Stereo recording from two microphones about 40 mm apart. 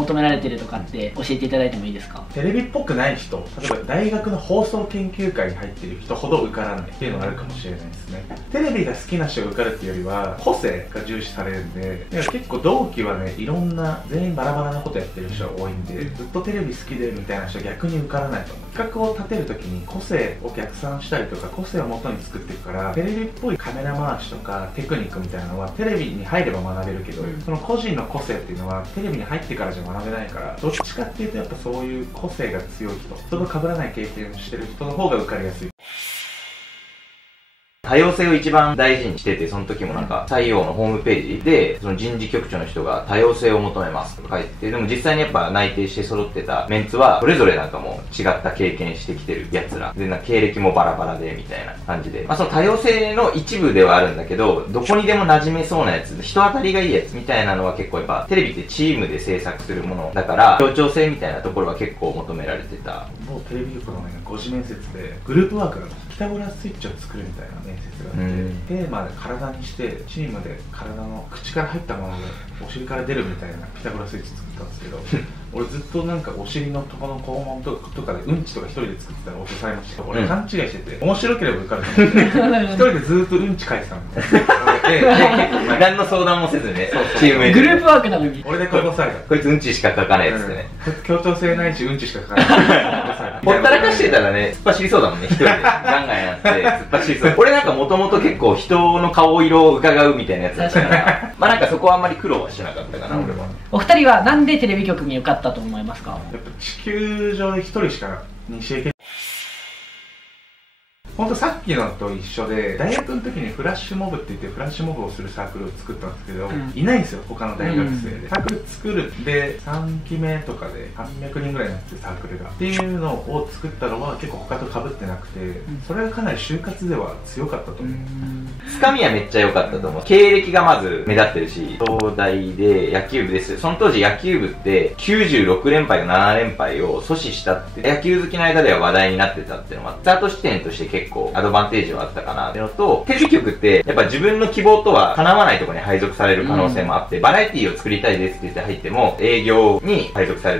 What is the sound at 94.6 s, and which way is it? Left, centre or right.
A man's voice, centre.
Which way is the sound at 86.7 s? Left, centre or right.
Centre.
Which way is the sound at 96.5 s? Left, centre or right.
Centre.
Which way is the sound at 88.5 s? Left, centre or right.
Centre.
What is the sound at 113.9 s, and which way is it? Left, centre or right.
Speech, centre.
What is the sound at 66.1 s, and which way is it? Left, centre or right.
Speech, centre.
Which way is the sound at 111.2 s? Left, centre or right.
Left.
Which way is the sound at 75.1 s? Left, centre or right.
Centre.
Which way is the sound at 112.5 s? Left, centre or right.
Centre.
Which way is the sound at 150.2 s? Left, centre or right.
Left.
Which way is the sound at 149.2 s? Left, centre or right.
Centre.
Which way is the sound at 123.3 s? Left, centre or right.
Centre.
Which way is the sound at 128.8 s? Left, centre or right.
Left.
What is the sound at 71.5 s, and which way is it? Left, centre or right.
Speech, centre.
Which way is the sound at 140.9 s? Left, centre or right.
Centre.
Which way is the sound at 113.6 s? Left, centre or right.
Left.